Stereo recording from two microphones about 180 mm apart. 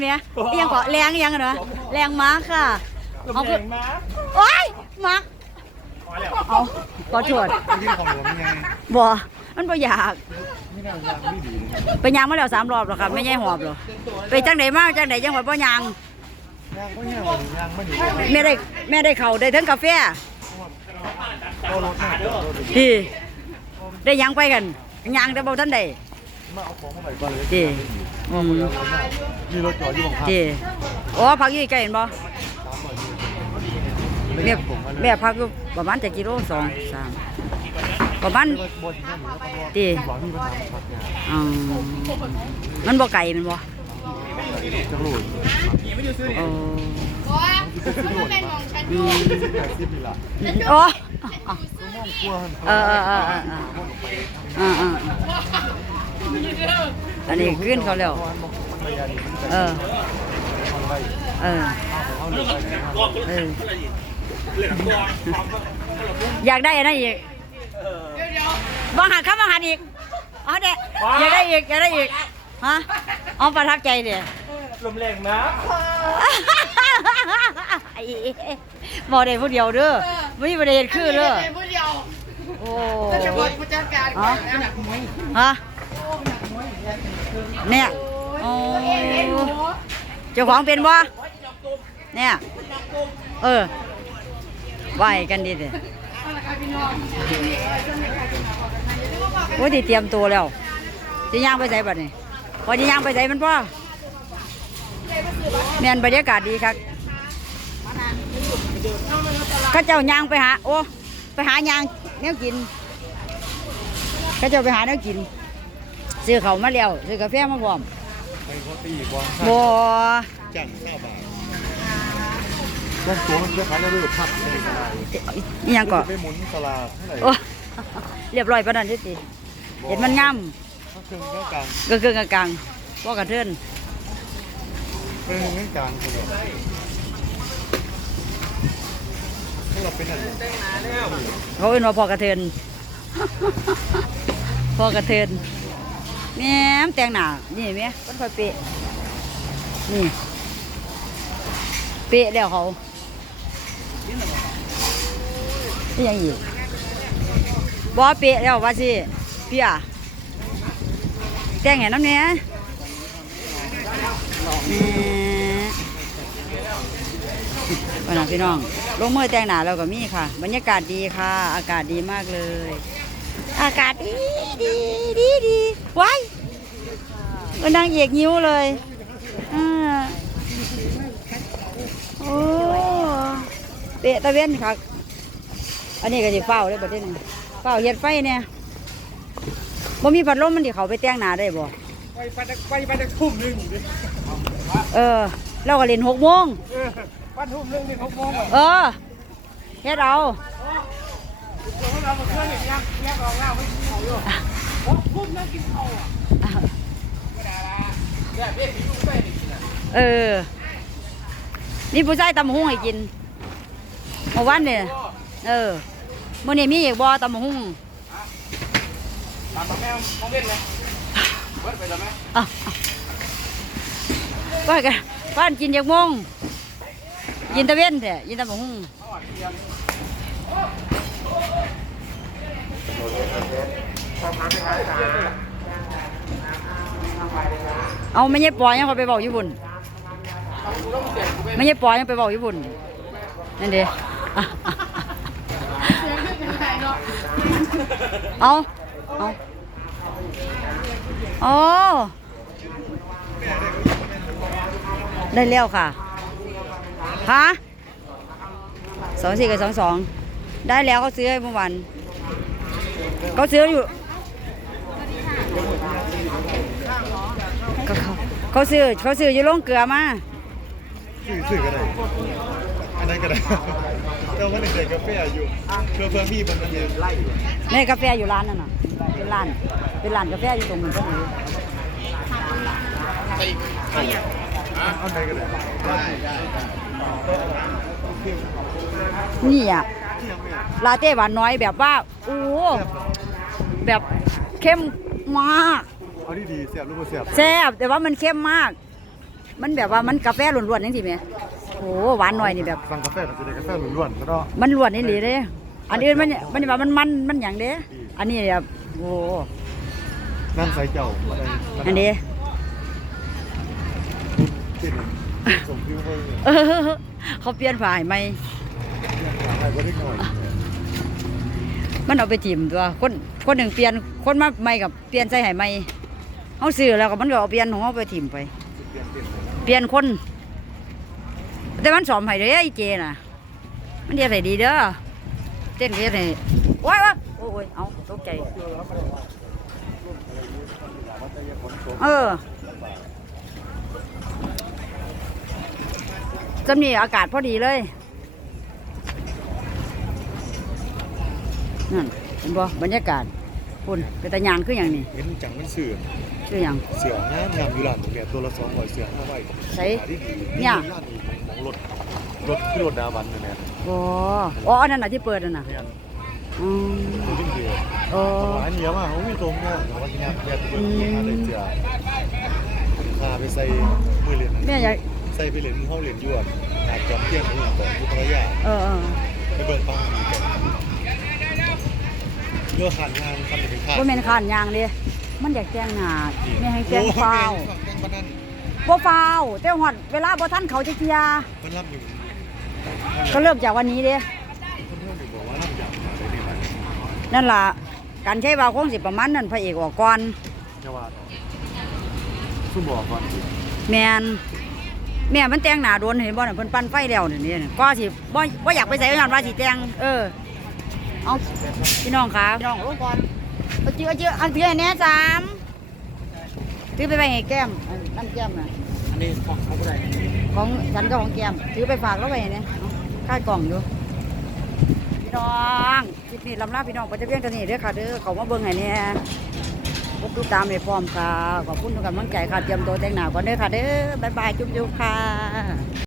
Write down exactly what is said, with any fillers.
เนี่ยยังเกาะแรงยังเหรอแรงม้าค่ะเอาคือโอ๊ยม้าเอาขอโทษบ่มันบ่อยากไปยางมาแล้วสามรอบแล้วค่ะไม่ใช่หอบหรอกไปจังไหนมาจังไหนจังหวัดบ่ยางแม่ได้แม่ได้เข่าได้ทั้งกาแฟที่ได้ยางไปกันยางได้บ่ท่านใดมาเอาของมาใส่ก่อนเลยที่อืมมีรถจอดอยู่ข้างที่อ๋อพักอยู่ใกล้เห็นบ่แม่แม่พักอยู่ประมาณจะกิโลสองสามประมาณที่อืมมันบ่ไก่มันบ่จังหลุดโอ้โอ้เออเออเออเออเอออันนี้ขึ้นเขาแล้วเออเออเอออยากได้อะไรอีกบังหันครับบังหันอีกอ๋อเด็กอยากได้อีกอยากได้อีกฮะอ๋อประทับใจเดี๋ยลมแรงนะบ่ได้ผู้เดียวเด้อไม่มีประเด็นคือเด้อผู้เดียวโอ้จะบดผู้จัดการฮะฮะเนี่ยโอ้เจ้าของเป็นบ่เนี่ยเออไหวกันดีเลยโอ้ยที่เตรียมตัวแล้วจะย่างไปใส่บัดนี่พอจะย่างไปใส่มันพ่อเมียนบรรยากาศดีครับข้าเจ้าย่างไปหาโอ้ไปหายางแนวกินข้าเจ้าไปหาแนวกินซื้อเขามาแล้วซื้อกาแฟมาพร้อมบัวจังเก้าบาทแล้วตัวมันจะขายได้ด้วยพับนี่ยังก่อนไปหมุนตลาดเท่าไหร่เรียบร้อยประดันที่ตีเห็นมันงามก็คือกลางกลางๆว่ากระเทือนเป็นเงินกลางเลยเราเป็นอะไรเขาเป็นว่าพอกระเทือนพอกระเทือนแม่แต่งหน้านี่ไหมมันค่อยเปะนี่เปะแล้วเขาที่ยังอีกบ่เปะแล้วว่าสิพี่อ่ะแต่งเห็นน้ำเนี้ยพี่น้องพี่น้องลงมือแต่งหน้าเราก็มีค่ะบรรยากาศดีค่ะอากาศดีมากเลยอากาศดีดีดีดีว้ายก็นางเอกนิ้วเลยอ่าโอ้เปะตะเวนค่ะอันนี้ก็จะเฝ้าได้ประเด็นเฝ้าเห็ดไฟเนี่ยบ่มีพัดลมมันที่เขาไปแต่งหน้าได้บ่ไปไปไปไปจะทุ่มหนึ่งเออเราก็เล่นหกโมงปั้นทุ่มหนึ่งนี่หกโมงเออเฮ็ดเอาเออนี่ผู้ชายตำหุ้งให้กินเมื่อวันเนี่ยเออมื่อนี้มีอีกบ่ตำหุ้งตำแม่มองเล่นไหมเบิดไปแล้วไหมอ่ะก็กันบ้านกินอย่างมง ยินตะเว้นแท้ยินตะบ่ฮู้เอาไม่ใช่ปอยยังเขาไปบอกญี่ปุ่นไม่ใช่ปอยยังไปบอกญี่ปุ่นนั่นเด้เอาเอาโอ้ได้แล้วค่ะฮะสองสี่กับสองสองได้แล้วเขาซื้อให้เมื่อวานเขาซื้ออยู่เขาเขาซื้อเขาซื้ออยู่โรงเกลือมาซื้อกันได้อันนั้นก็ได้เราก็เด็กกาแฟอยู่เพื่อเพื่อพี่มันมันยังไล่อยู่นี่กาแฟอยู่ร้านนั่นน่ะเป็นร้านเป็นร้านกาแฟอยู่ตรงนั้นก็มีเอาไหนก็ได้นี่อ่ะลาเต้หวานน้อยแบบว่าโอ้แบบเข้มมากเอาดีๆแซ่บหรือบ่แซ่บแซ่บแต่ว่ามันเข้มมากมันแบบว่ามันกาแฟล้วนๆจังซี่แม่โอ้หวานหน่อยนี่แบบสั่งกาแฟมันจะได้กาแฟล้วนๆแล้วก็มันล้วนนี่หลีเด้อันอื่นมันมันว่ามันมันมันหยังเด้อันนี้แบบโอ้นั่นใส่เจ้าอันนี้เขาเปลี่ยนฝ่ายไหมมันเอาไปจิ้มตัวคนคนหนึ่งเปลี่ยนคนมาใหม่กับเปลี่ยนใส่ไหไหมเขาซื้อแล้วก็มันก็เอาเปลี่ยนของเขาไปจิ้มไปเปลี่ยนคนแต่มันสอมให้เลยไอ้เจน่ะมันเดียใส่ดีเด้อเต้นเดียใส่โอ้ยวะโอ้ยเอาตกใจเออจะมีอากาศพอดีเลยนั่นเห็นบ่บรรยากาศคุณเป็นตะยานคืออย่างนี้เห็นจังมันเสื่อมคืออย่างเสื่อมงามงามอยู่ร้านแบบตัวละสองร้อยเสื่อมเท่าไหร่ใช่เนี่ยร้านนี้มองรถรถที่รถดาวันเนี่ยอ๋ออ๋อนั่นน่ะที่เปิดนั่นน่ะอืมโอ้อันนี้ว่าโอ้ยตรงเนี่ยว่าที่เนี่ยแบบเปิดเนี่ยอะไรเจ้าพาไปใส่มือเหรียญแม่อยากใส่ไปเหรียญห้องเหรียญยวนอาจจอมเที่ยงอื่นของยุทธยาเออไปเบิกปังเพื่อขันยางขันเป็นขันว่าเป็นขันยางเลยมันอยากแจ้งหนาไม่ให้แจ้งเฝ้าบ่เฝ้าแต่หอดเวลาบ่ท่านเขาจะเทียก็เริ่มจากวันนี้เด้นั่นล่ะการใช้วาวคงสิประมาณนั้นพระเอกออกก่อนสู้บอกก่อนแมนแม่มันแต่งหนาโดนเห็นบ่เนี่ยเพิ่นปั้นไฟแล้วนี่ก็สิบ่บ่อยากไปใส่ย้อนว่าสิแต่งเออเอาพี่น้องค่ะพี่น้องลงก่อนเอาจื้อจื้ออันถือให้แน่สามถือไปไปให้แก้มนั่นแก้มน่ะอันนี้ของเขาบ่ได้ของฉันก็ของแก้มถือไปฝากแล้วไปเนี่ยค่ากล่องอยู่พี่น้องคลิปนี้ลำลาพี่น้องไปจะเพียงเท่านี้เด้อค่ะเด้อเขามาเบิ่งให้เนี่ยพบติดตามให้พร้อมค่ะขอบคุณทุกกำลังใจค่ะเตรียมตัวแต่งหน้าก่อนเด้อค่ะเด้อบ๊ายบายจุ๊บๆค่ะ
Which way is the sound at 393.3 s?
20° left (ahead or behind).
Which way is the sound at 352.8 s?
20° left (ahead or behind).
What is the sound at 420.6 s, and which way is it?
Speech, 10° left (ahead or behind).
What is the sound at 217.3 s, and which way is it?
Speech, 20° right (ahead or behind).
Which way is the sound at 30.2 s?
5° left (ahead or behind).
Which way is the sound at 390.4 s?
15° left (ahead or behind).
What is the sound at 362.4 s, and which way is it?
Speech, 30° left (ahead or behind).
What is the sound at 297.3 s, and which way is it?
Speech, 10° left (ahead or behind).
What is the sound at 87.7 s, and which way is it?
Snicker, centre (ahead or behind).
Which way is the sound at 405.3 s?
5° left (ahead or behind).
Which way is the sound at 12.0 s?
5° left (ahead or behind).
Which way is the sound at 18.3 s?
10° right (ahead or behind).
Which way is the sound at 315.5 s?
10° left (ahead or behind).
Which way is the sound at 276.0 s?
80° left.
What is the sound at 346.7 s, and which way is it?
Speech, 10° left (ahead or behind).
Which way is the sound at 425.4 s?
10° left (ahead or behind).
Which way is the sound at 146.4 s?
5° right (ahead or behind).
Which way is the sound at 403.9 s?
5° left (ahead or behind).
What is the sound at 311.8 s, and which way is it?
A man's voice, 10° left (ahead or behind).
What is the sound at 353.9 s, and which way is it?
Speech, 10° left (ahead or behind).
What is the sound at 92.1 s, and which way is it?
Speech, centre (ahead or behind).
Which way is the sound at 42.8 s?
10° left (ahead or behind).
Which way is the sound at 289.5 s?
25° left (ahead or behind).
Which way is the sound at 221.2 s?
5° left (ahead or behind).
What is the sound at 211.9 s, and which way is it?
Speech, 5° left (ahead or behind).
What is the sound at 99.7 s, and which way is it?
Speech, 10° left (ahead or behind).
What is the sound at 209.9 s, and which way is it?
Speech, 10° left (ahead or behind).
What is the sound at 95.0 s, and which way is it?
Speech, centre (ahead or behind).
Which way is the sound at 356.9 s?
60° left (ahead or behind).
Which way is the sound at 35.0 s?
15° left (ahead or behind).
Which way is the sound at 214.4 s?
5° left (ahead or behind).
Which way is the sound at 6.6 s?
20° left (ahead or behind).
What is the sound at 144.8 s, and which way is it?
Speech, 5° right (ahead or behind).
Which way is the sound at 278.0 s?
10° left (ahead or behind).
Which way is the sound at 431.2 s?
Centre (ahead or behind).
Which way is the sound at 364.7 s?
10° left (ahead or behind).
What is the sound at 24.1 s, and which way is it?
Speech, 5° left (ahead or behind).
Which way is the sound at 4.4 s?
Centre (ahead or behind).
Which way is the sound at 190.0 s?
Centre (ahead or behind).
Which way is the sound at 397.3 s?
15° left (ahead or behind).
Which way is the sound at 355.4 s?
65° left (ahead or behind).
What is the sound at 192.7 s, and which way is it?
Speech, 55° left (ahead or behind).